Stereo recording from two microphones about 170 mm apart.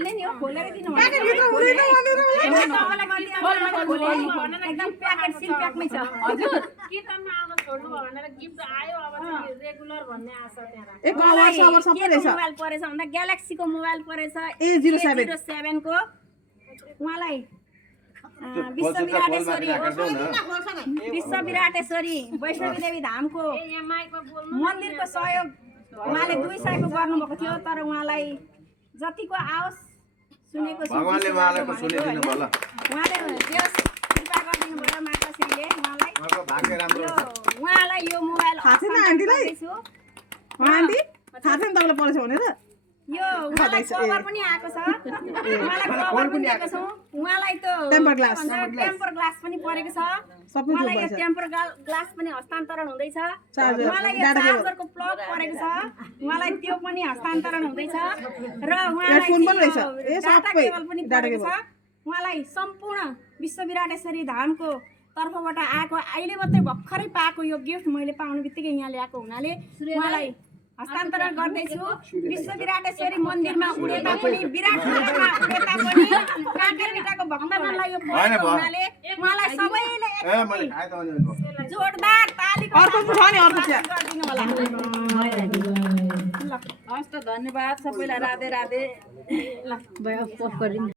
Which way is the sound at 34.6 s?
20° right (ahead or behind).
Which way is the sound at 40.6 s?
60° left (ahead or behind).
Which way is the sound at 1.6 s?
55° left (ahead or behind).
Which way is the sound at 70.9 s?
15° left (ahead or behind).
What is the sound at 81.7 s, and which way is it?
Speech, 5° left (ahead or behind).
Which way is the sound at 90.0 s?
60° right (ahead or behind).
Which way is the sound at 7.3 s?
35° left (ahead or behind).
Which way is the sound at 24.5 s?
10° left (ahead or behind).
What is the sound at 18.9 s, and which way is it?
A woman's voice, 15° left (ahead or behind).